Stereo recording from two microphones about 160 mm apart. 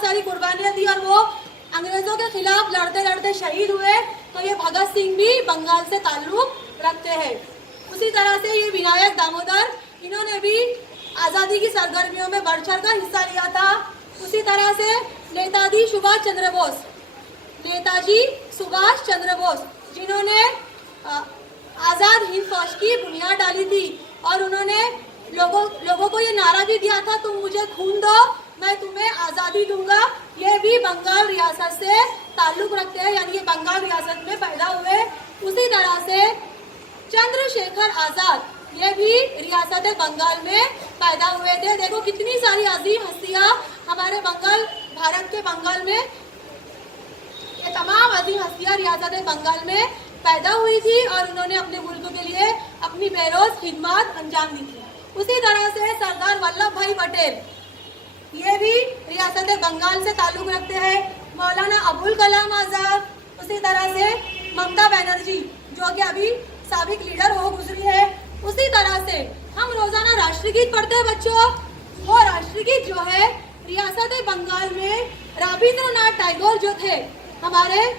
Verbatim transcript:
सारी कुर्बानियां दी और वो अंग्रेजों के खिलाफ लड़ते लड़ते शहीद हुए, तो ये भगत सिंह भी बंगाल से ताल्लुक रखते हैं। उसी तरह से ये विनायक दामोदर, इन्होंने भी आज़ादी की सरगर्मियों में बढ़ चढ़ कर हिस्सा लिया था। उसी तरह से नेताजी सुभाष चंद्र बोस, नेताजी सुभाष चंद्र बोस जिन्होंने आज़ाद हिंद फौज की बुनियाद डाली थी और उन्होंने लोगों लोगों को ये नारा भी दिया था, तुम मुझे खून दो मैं तुम्हें आज़ादी दूंगा। ये भी बंगाल रियासत से ताल्लुक रखते हैं, यानी ये बंगाल रियासत में पैदा हुए। उसी तरह से चंद्रशेखर आज़ाद, ये भी रियासत बंगाल में पैदा हुए थे। देखो कितनी सारी अजीम हस्तियां हमारे बंगाल, भारत के बंगाल में, ये तमाम अजीम हस्तियां रियासत बंगाल में पैदा हुई थी और उन्होंने अपने मुल्क के लिए अपनी बेरोज खिदमत अंजाम दी थी। उसी तरह से सरदार वल्लभ भाई पटेल, ये भी रियासत बंगाल से ताल्लुक रखते हैं। मौलाना अबुल कलाम आज़ाद, उसी तरह से ममता बनर्जी जो कि अभी साबिक लीडर हो गुजरी है। उसी तरह से हम रोजाना राष्ट्रगीत पढ़ते हैं बच्चों, वो राष्ट्रगीत जो है रियासत बंगाल में रविंद्रनाथ टैगोर जो थे, हमारे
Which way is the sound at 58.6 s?
20° left (ahead or behind).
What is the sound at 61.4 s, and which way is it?
A woman's voice, 20° left (ahead or behind).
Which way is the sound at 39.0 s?
30° left (ahead or behind).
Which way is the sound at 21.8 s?
25° left (ahead or behind).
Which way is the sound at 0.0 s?
25° left (ahead or behind).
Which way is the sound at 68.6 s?
25° left (ahead or behind).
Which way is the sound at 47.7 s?
25° left (ahead or behind).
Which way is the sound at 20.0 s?
25° left (ahead or behind).